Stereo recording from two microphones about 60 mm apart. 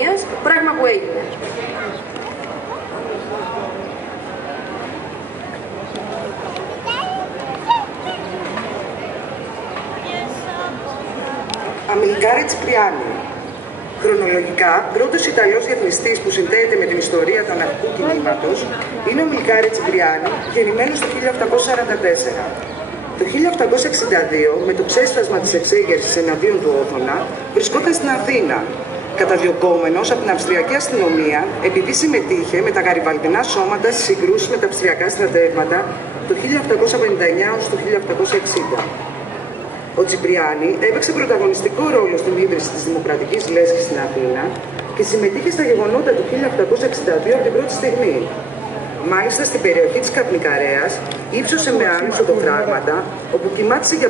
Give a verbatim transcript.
πράγμα που έγινε. Αμιλκάρη Τσιπριάνη. Χρονολογικά, πρώτος Ιταλός διεθνιστής που συνδέεται με την ιστορία του αναρχικού κινήματος είναι ο Αμιλκάρη Τσιπριάνη, γεννημένος το χίλια οκτακόσια σαράντα τέσσερα. Το χίλια οκτακόσια εξήντα δύο, με το ξέσπασμα της εξέγερσης εναντίον του Όθωνα, βρισκόταν στην Αθήνα, καταδιωκόμενος από την Αυστριακή αστυνομία επειδή συμμετείχε με τα γαριβαλδινά σώματα στις συγκρούσεις με τα αυστριακά στρατεύματα το χίλια οκτακόσια πενήντα εννέα έως το χίλια οκτακόσια εξήντα. Ο Τσιπριάνη έπαιξε πρωταγωνιστικό ρόλο στην ίδρυση της Δημοκρατικής Λέσχης στην Αθήνα και συμμετείχε στα γεγονότα του χίλια οκτακόσια εξήντα δύο από την πρώτη στιγμή. Μάλιστα στην περιοχή της Καπνικαρέας ύψωσε με άνοιξο το φράγματα, όπου κοιμάτισε για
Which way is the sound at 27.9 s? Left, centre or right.
Centre.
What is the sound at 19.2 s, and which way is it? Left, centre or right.
Speech, left.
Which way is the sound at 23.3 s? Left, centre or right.
Left.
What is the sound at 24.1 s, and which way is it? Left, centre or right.
Speech, left.